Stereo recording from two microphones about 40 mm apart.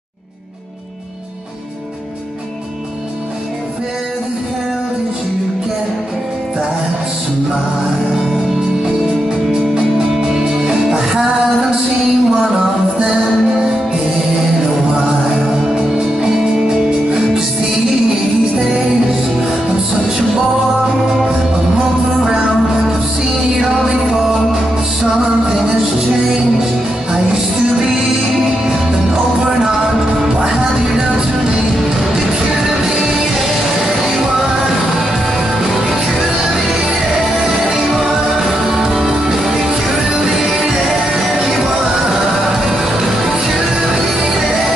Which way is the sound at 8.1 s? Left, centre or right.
Centre.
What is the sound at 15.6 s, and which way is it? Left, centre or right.
Music, centre.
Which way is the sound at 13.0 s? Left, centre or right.
Centre.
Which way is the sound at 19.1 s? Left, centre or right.
Centre.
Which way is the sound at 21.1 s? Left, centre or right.
Centre.